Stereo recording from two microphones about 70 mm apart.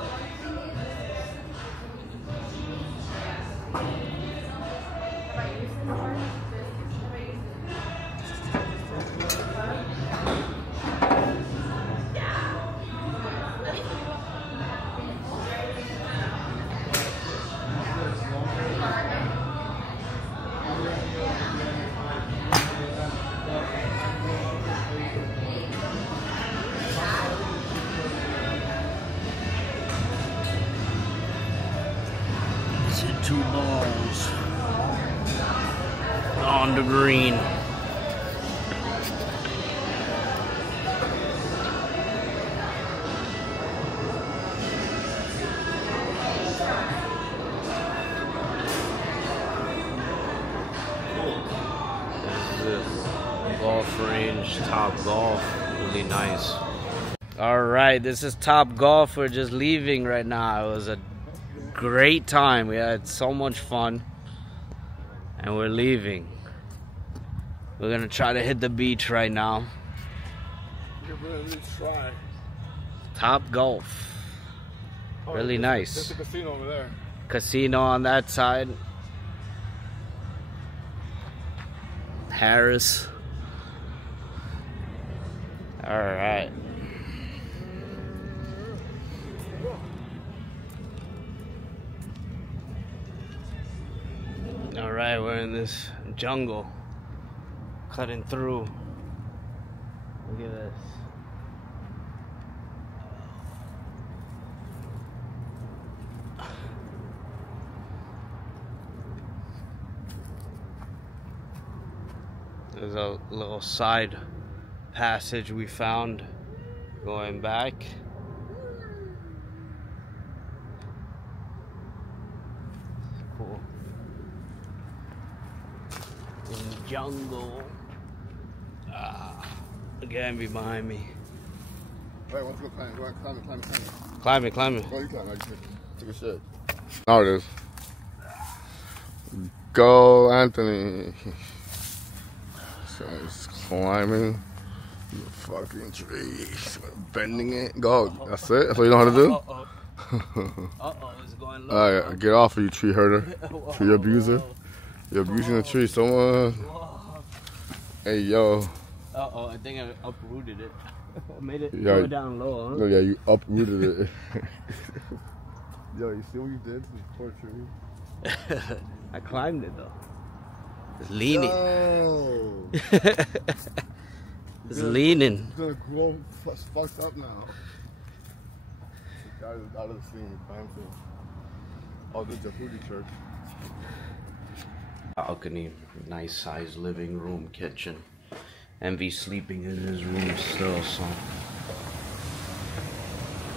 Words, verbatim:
Two balls on the green. This is the golf range, Top Golf, really nice. All right, this is Top Golf. We're just leaving right now. It was a great time. We had so much fun and we're leaving. We're gonna try to hit the beach right now. Let's try. Top Golf. Oh, really there's, nice. There's a casino over there. Casino on that side. Harris. All right. All right, we're in this jungle, cutting through. Look at this. There's a little side passage we found going back. Cool. In the jungle. Ah, again, be behind me. Wait, why don't you go climb? Go ahead, climb it, climb it, climb it. Climb it, climb it. Go, you climb it. Take a shit. Now it is. Go, Anthony. So he's climbing the fucking trees, bending it. Go. That's it? That's what you know how to do? Uh-oh. Uh-oh, it's going low. All right, get off of you, tree herder. Whoa, tree abuser. Whoa. You're abusing whoa. the tree. Someone. Whoa. Hey, yo. Uh-oh, I think I uprooted it. I made it yeah, go down low, huh? No, yeah, you uprooted it. Yo, you see what you did to this poor tree? I climbed it, though. It's leaning. Yo. It's gonna, leaning. It's gonna grow fucked up now. The guy is out of the scene. Oh, this is a foodie church. Balcony, nice sized living room, kitchen. Envy's sleeping in his room still, so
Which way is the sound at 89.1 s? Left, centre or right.
Centre.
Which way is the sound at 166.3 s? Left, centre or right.
Right.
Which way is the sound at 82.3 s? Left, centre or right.
Right.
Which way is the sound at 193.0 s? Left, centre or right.
Right.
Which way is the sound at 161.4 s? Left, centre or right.
Centre.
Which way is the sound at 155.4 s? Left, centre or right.
Centre.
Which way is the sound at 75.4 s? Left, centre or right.
Centre.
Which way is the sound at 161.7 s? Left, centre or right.
Right.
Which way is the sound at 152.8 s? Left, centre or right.
Centre.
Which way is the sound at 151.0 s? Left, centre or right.
Centre.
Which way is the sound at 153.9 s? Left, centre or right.
Right.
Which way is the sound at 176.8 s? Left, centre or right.
Left.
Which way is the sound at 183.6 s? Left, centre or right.
Left.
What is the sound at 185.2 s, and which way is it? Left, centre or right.
Speech, centre.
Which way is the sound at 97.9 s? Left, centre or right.
Centre.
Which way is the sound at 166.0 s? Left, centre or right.
Right.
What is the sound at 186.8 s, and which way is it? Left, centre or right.
Speech, centre.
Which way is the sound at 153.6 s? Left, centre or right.
Right.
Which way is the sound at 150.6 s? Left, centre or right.
Centre.